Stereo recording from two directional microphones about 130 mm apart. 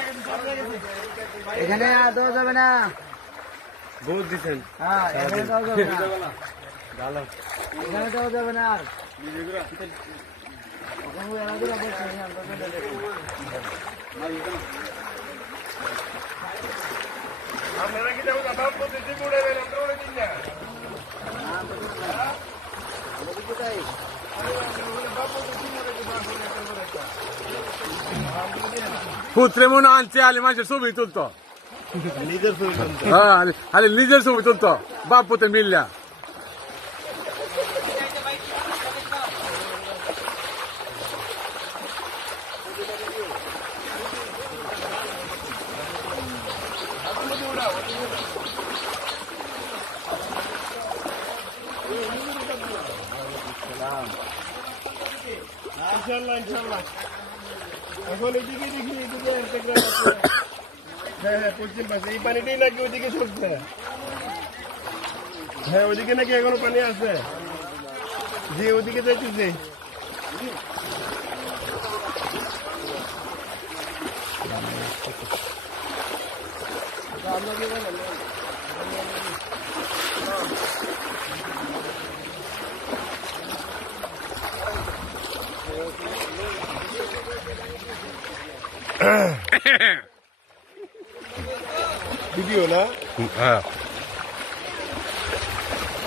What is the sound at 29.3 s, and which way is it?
Speech, 30° left (ahead or behind).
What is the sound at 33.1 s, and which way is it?
Speech, 30° left (ahead or behind).